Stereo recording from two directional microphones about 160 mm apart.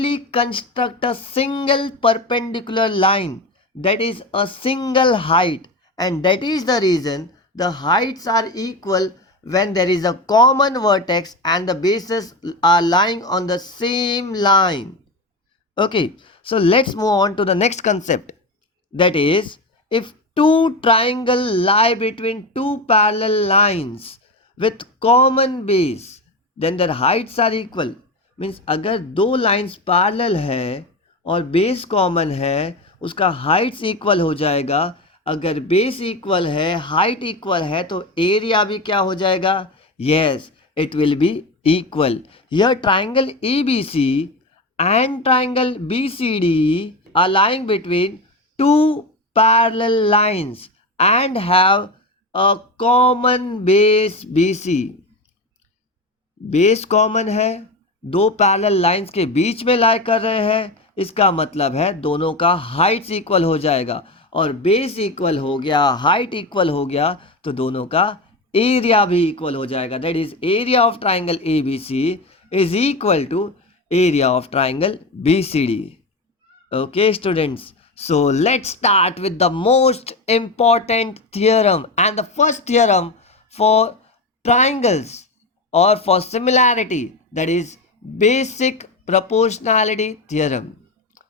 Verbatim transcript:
construct a single perpendicular line that is a single height, and that is the reason the heights are equal when there is a common vertex and the bases are lying on the same line. Okay, so let's move on to the next concept, that is, if two triangles lie between two parallel lines with common base, then their heights are equal. Means अगर दो lines parallel है और base common है, उसका heights equal हो जाएगा. अगर base equal है, height equal है, तो area भी क्या हो जाएगा? Yes, it will be equal. Here triangle A B C and triangle B C D are lying between two parallel lines and have a common base B C. Base common है, दो parallel lines के बीच में लाई कर रहे हैं, इसका मतलब है दोनों का हाइट्स इक्वल हो जाएगा, और बेस इक्वल हो गया, हाइट इक्वल हो गया, तो दोनों का एरिया भी इक्वल हो जाएगा. That is area of triangle A B C is equal to area of triangle B C D. Okay students, so let's start with the most important theorem, and the first theorem for triangles or for similarity, that is basic proportionality theorem.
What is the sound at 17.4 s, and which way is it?
A woman's voice, 40° left (ahead or behind).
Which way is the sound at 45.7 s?
35° left (ahead or behind).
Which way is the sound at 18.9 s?
35° left (ahead or behind).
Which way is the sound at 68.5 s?
35° left (ahead or behind).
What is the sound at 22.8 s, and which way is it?
Speech, 40° left (ahead or behind).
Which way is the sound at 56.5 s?
45° left (ahead or behind).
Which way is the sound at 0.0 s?
35° left (ahead or behind).